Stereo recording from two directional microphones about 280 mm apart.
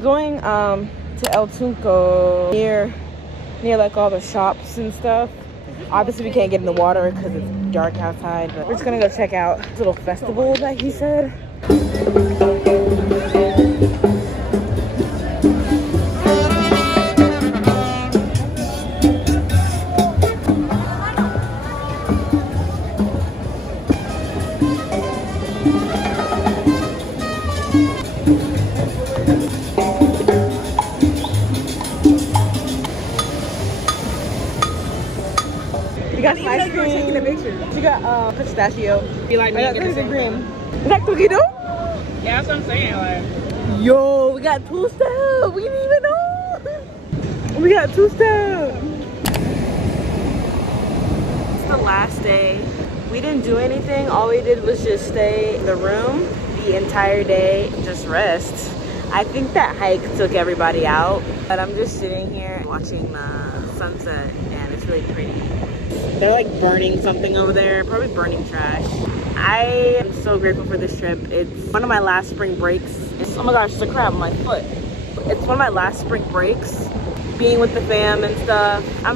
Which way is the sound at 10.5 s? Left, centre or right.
Centre.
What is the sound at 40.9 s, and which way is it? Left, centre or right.
Speech, centre.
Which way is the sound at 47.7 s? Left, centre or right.
Centre.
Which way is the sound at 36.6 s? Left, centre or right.
Left.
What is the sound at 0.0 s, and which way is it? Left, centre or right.
Speech, centre.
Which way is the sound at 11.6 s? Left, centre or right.
Centre.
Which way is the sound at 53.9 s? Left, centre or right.
Centre.